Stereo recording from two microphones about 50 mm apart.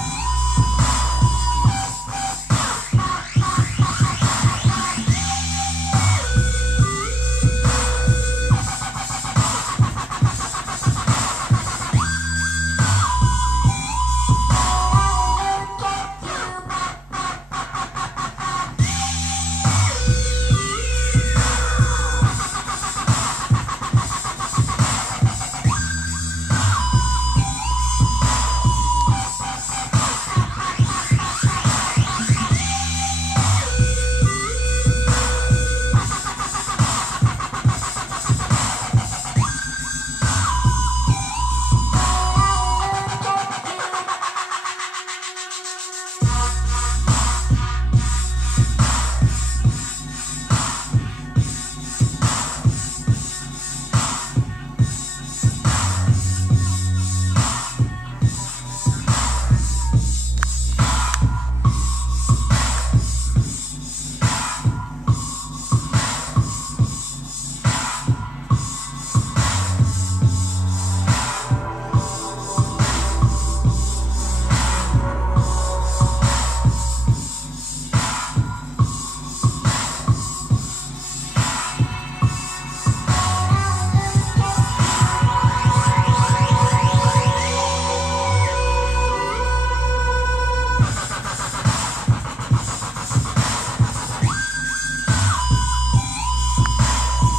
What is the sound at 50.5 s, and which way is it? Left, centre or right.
Music, left.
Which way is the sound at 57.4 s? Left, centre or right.
Centre.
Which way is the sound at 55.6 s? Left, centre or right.
Centre.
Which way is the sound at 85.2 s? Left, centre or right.
Centre.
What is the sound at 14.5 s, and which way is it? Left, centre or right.
Music, left.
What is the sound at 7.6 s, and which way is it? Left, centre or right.
Music, left.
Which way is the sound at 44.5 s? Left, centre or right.
Centre.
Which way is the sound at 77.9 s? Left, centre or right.
Left.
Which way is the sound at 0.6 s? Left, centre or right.
Left.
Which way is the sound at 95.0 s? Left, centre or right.
Left.